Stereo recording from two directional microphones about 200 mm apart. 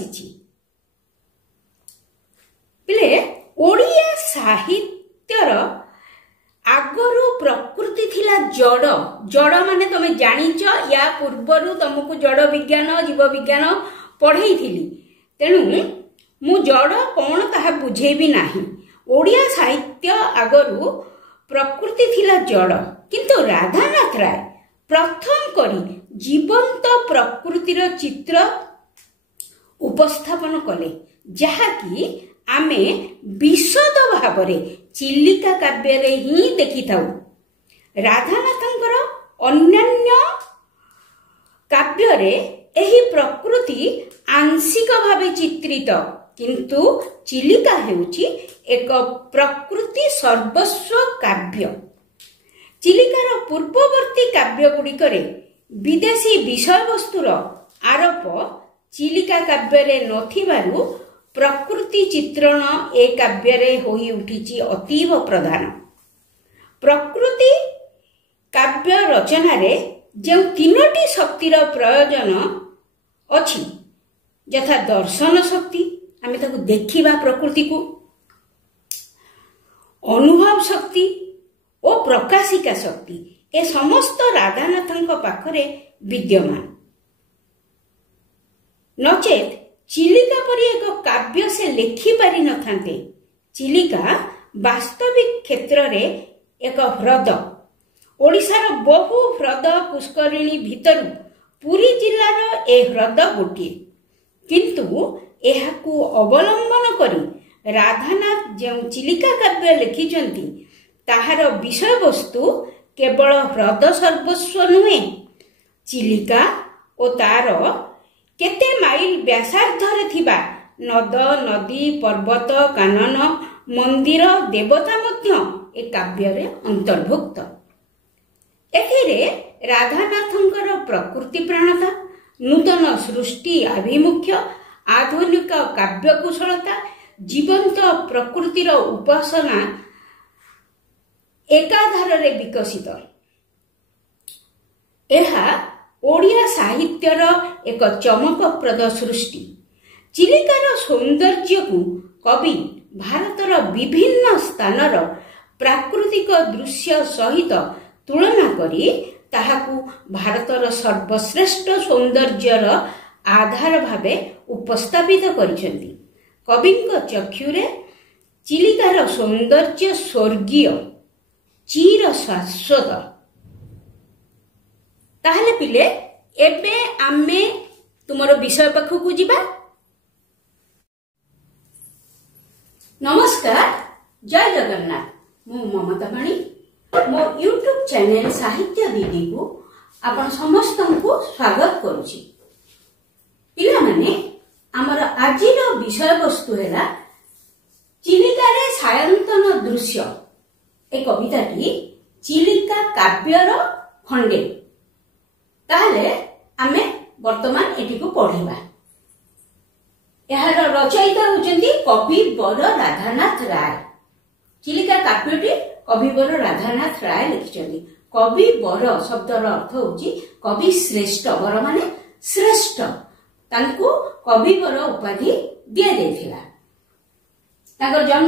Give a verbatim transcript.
ଆସିଛି। ପିଲେ ଓଡ଼ିଆ ସାହିତ୍ୟର ଆଗରୁ ପ୍ରକୃତି ଥିଲା ଜଡ଼। ଜଡ଼ ମାନେ ତମେ ଜାଣିଛ, ୟା ପୂର୍ବରୁ ତମକୁ ଜଡ଼ ବିଜ୍ଞାନ ଜୀବ ବିଜ୍ଞାନ ପଢ଼େଇଥିଲି, ତେଣୁ ମୁଁ ଜଡ଼ କ'ଣ ତାହା ବୁଝେଇବି ନାହିଁ। ଓଡ଼ିଆ ସାହିତ୍ୟ ଆଗରୁ ପ୍ରକୃତି ଥିଲା ଜଡ଼, କିନ୍ତୁ ରାଧାନାଥ ରାୟ ପ୍ରଥମ କରି ଜୀବନ୍ତ ପ୍ରକୃତିର ଚିତ୍ର ଉପସ୍ଥାପନ କଲେ, ଯାହାକି ଆମେ ବିଶଦ ଭାବରେ ଚିଲିକା କାବ୍ୟରେ ହିଁ ଦେଖିଥାଉ। ରାଧାନାଥଙ୍କର ଅନ୍ୟାନ୍ୟ କାବ୍ୟରେ ଏହି ପ୍ରକୃତି ଆଂଶିକ ଭାବେ ଚିତ୍ରିତ, କିନ୍ତୁ ଚିଲିକା ହେଉଛି ଏକ ପ୍ରକୃତି ସର୍ବସ୍ୱ କାବ୍ୟ। ଚିଲିକାର ପୂର୍ବବର୍ତ୍ତୀ କାବ୍ୟ ଗୁଡ଼ିକରେ ବିଦେଶୀ ବିଷୟବସ୍ତୁର ଆରୋପ ଚିଲିକା କାବ୍ୟରେ ନଥିବାରୁ ପ୍ରକୃତି ଚିତ୍ରଣ ଏ କାବ୍ୟରେ ହୋଇ ଉଠିଛି ଅତୀବ ପ୍ରଧାନ। ପ୍ରକୃତି କାବ୍ୟ ରଚନାରେ ଯେଉଁ ତିନୋଟି ଶକ୍ତିର ପ୍ରୟୋଜନ ଅଛି, ଯଥା ଦର୍ଶନ ଶକ୍ତି, ଆମେ ତାକୁ ଦେଖିବା ପ୍ରକୃତିକୁ, ଅନୁଭବ ଶକ୍ତି ଓ ପ୍ରକାଶିକା ଶକ୍ତି, ଏ ସମସ୍ତ ରାଧାନାଥଙ୍କ ପାଖରେ ବିଦ୍ୟମାନ। ନଚେତ ଚିଲିକା ପରି ଏକ କାବ୍ୟ ସେ ଲେଖିପାରି ନଥାନ୍ତେ। ଚିଲିକା ବାସ୍ତବିକ କ୍ଷେତ୍ରରେ ଏକ ହ୍ରଦ। ଓଡ଼ିଶାର ବହୁ ହ୍ରଦ ପୁଷ୍କରିଣୀ ଭିତରୁ ପୁରୀ ଜିଲ୍ଲାର ଏ ହ୍ରଦ ଗୋଟିଏ, କିନ୍ତୁ ଏହାକୁ ଅବଲମ୍ବନ କରି ରାଧାନାଥ ଯେଉଁ ଚିଲିକା କାବ୍ୟ ଲେଖିଛନ୍ତି, ତାହାର ବିଷୟବସ୍ତୁ କେବଳ ହ୍ରଦ ସର୍ବସ୍ୱ ନୁହେଁ, ଚିଲିକା ଓ ତାର କେତେ ମାଇଲ ବ୍ୟାସାର୍ଦ୍ଧରେ ଥିବା ନଦ ନଦୀ ପର୍ବତ କାନନ ମନ୍ଦିର ଦେବତା ମଧ୍ୟ ଏ କାବ୍ୟରେ ଅନ୍ତର୍ଭୁକ୍ତ। ଏଥିରେ ରାଧାନାଥଙ୍କର ପ୍ରକୃତି ପ୍ରାଣତା, ନୂତନ ସୃଷ୍ଟି ଆଭିମୁଖ୍ୟ, ଆଧୁନିକ କାବ୍ୟ କୁଶଳତା, ଜୀବନ୍ତ ପ୍ରକୃତିର ଉପାସନା ଏକାଧାରରେ ବିକଶିତ। ଏହା ଓଡ଼ିଆ ସାହିତ୍ୟର ଏକ ଚମକପ୍ରଦ ସୃଷ୍ଟି। ଚିଲିକାର ସୌନ୍ଦର୍ଯ୍ୟକୁ କବି ଭାରତର ବିଭିନ୍ନ ସ୍ଥାନର ପ୍ରାକୃତିକ ଦୃଶ୍ୟ ସହିତ ତୁଳନା କରି ତାହାକୁ ଭାରତର ସର୍ବଶ୍ରେଷ୍ଠ ସୌନ୍ଦର୍ଯ୍ୟର ଆଧାର ଭାବେ ଉପସ୍ଥାପିତ କରିଛନ୍ତି। କବିଙ୍କ ଚକ୍ଷୁରେ ଚିଲିକାର ସୌନ୍ଦର୍ଯ୍ୟ ସ୍ୱର୍ଗୀୟ, ଚିର ଶାଶ୍ୱତ। ତାହେଲେ ପିଲେ, ଏବେ ଆମେ ତୁମର ବିଷୟ ପାଖକୁ ଯିବା। ନମସ୍କାର, ଜୟ ଜଗନ୍ନାଥ। ମୁଁ ମମତା ପାଣି, ମୋ ୟୁଟ୍ୟୁବ ଚ୍ୟାନେଲ ସାହିତ୍ୟ ଦିଦିକୁ ଆପଣ ସମସ୍ତଙ୍କୁ ସ୍ୱାଗତ କରୁଛି। ପିଲାମାନେ, ଆମର ଆଜିର ବିଷୟବସ୍ତୁ ହେଲା ଚିଲିକାରେ ସାୟନ୍ତନ ଦୃଶ୍ୟ। ଏ କବିତାଟି ଚିଲିକା କାବ୍ୟର ଖଣ୍ଡେ। ତାହେଲେ ଆମେ ବର୍ତ୍ତମାନ ଏଠିକୁ ପଢିବା। ଏହାର ରଚୟିତା ହେଉଛନ୍ତି କବିବର ରାଧାନାଥ ରାୟ। ଚିଲିକା କାବ୍ୟଟି କବିବର ରାଧାନାଥ ରାୟ ଲେଖିଛନ୍ତି। କବିବର ଶବ୍ଦର ଅର୍ଥ ହେଉଛି କବି ଶ୍ରେଷ୍ଠ, ବର ମାନେ ଶ୍ରେଷ୍ଠ। ତାଙ୍କୁ କବିବର ଉପାଧି ଦିଆଯାଇଥିଲା। ତାଙ୍କର ଜନ୍ମ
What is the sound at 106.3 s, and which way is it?
A woman's voice, 35° left (ahead or behind).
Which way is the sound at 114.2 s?
35° left (ahead or behind).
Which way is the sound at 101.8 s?
35° left (ahead or behind).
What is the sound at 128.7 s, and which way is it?
Speech, 40° left (ahead or behind).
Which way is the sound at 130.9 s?
40° left (ahead or behind).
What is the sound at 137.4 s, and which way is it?
A woman's voice, 40° left (ahead or behind).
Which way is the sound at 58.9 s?
35° left (ahead or behind).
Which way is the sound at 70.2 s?
35° left (ahead or behind).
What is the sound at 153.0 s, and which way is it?
A woman's voice, 40° left (ahead or behind).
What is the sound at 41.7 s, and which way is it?
A child's voice, 35° left (ahead or behind).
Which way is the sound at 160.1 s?
40° left (ahead or behind).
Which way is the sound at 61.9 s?
35° left (ahead or behind).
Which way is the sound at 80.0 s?
40° left (ahead or behind).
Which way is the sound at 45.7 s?
35° left (ahead or behind).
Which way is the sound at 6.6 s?
35° left (ahead or behind).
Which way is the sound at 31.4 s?
35° left (ahead or behind).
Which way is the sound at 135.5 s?
40° left (ahead or behind).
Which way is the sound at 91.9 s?
35° left (ahead or behind).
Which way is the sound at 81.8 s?
35° left (ahead or behind).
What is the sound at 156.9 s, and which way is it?
A woman's voice, 40° left (ahead or behind).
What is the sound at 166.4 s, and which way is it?
Speech, 40° left (ahead or behind).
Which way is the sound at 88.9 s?
35° left (ahead or behind).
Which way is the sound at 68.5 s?
35° left (ahead or behind).